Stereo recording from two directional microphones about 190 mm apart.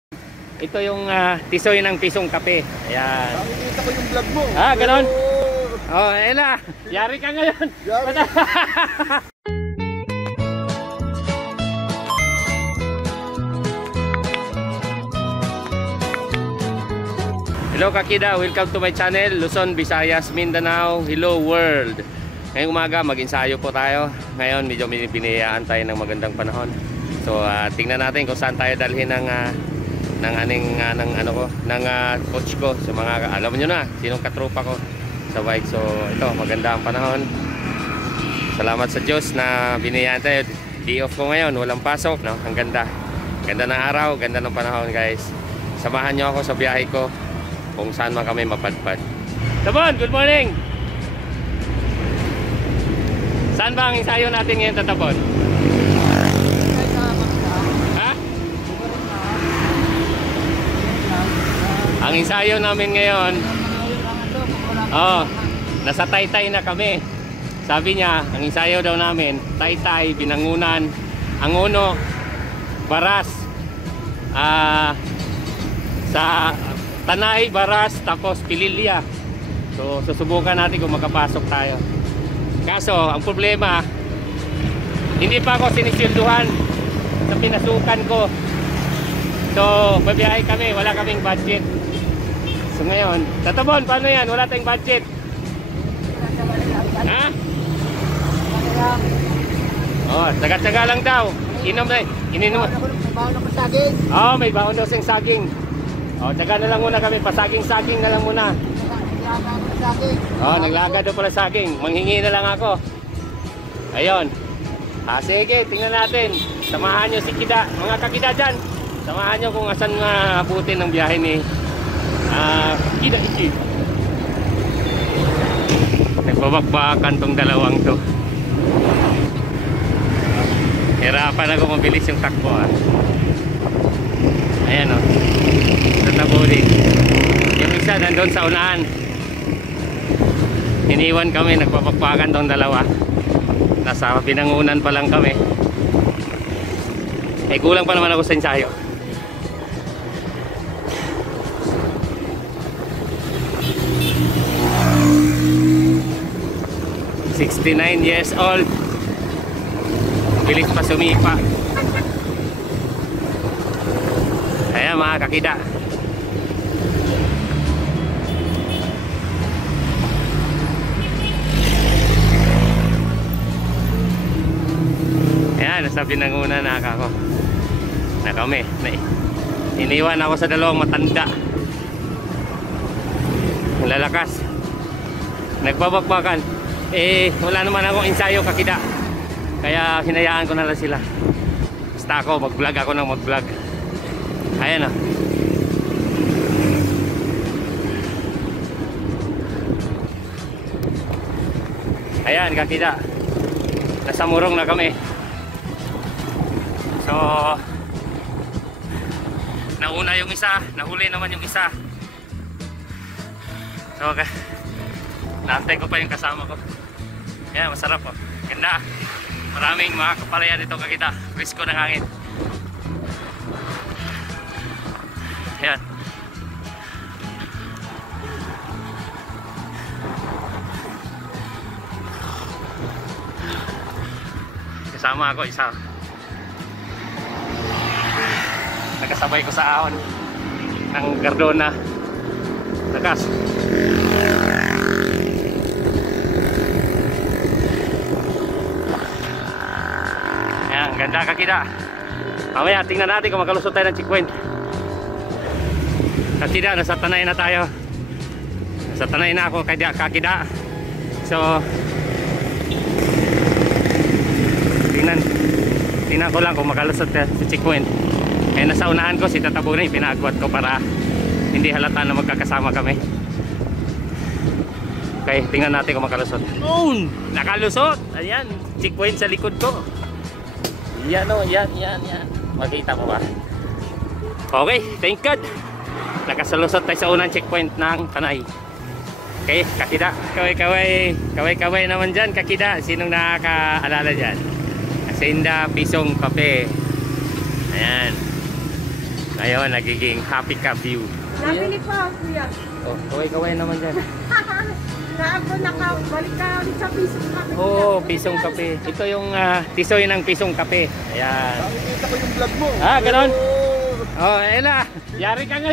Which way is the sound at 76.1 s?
5° left (ahead or behind).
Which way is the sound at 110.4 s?
20° left (ahead or behind).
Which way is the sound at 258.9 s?
Centre (ahead or behind).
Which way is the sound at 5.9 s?
20° left (ahead or behind).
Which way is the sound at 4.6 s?
Centre (ahead or behind).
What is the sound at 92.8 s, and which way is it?
Speech, 15° left (ahead or behind).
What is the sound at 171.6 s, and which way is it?
Vehicle, 40° left (ahead or behind).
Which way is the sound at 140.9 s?
Centre (ahead or behind).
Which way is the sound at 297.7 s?
5° right (ahead or behind).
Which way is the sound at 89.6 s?
5° left (ahead or behind).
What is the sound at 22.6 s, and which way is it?
Speech, 5° left (ahead or behind).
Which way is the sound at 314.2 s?
20° left (ahead or behind).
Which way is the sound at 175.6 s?
5° left (ahead or behind).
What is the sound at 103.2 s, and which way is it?
Speech, 20° right (ahead or behind).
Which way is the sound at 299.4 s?
5° right (ahead or behind).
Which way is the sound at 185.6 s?
Centre (ahead or behind).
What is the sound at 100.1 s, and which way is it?
Speech, 20° left (ahead or behind).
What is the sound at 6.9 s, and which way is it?
Speech, centre (ahead or behind).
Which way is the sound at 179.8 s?
Centre (ahead or behind).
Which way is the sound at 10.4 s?
Centre (ahead or behind).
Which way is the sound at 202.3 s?
5° left (ahead or behind).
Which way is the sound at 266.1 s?
15° right (ahead or behind).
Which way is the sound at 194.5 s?
Centre (ahead or behind).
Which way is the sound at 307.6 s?
10° left (ahead or behind).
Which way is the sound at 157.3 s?
Centre (ahead or behind).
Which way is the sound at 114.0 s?
5° left (ahead or behind).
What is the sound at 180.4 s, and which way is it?
Speech, centre (ahead or behind).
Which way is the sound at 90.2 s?
10° left (ahead or behind).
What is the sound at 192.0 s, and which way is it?
Speech, centre (ahead or behind).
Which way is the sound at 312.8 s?
Centre (ahead or behind).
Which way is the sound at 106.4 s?
15° left (ahead or behind).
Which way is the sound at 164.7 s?
Centre (ahead or behind).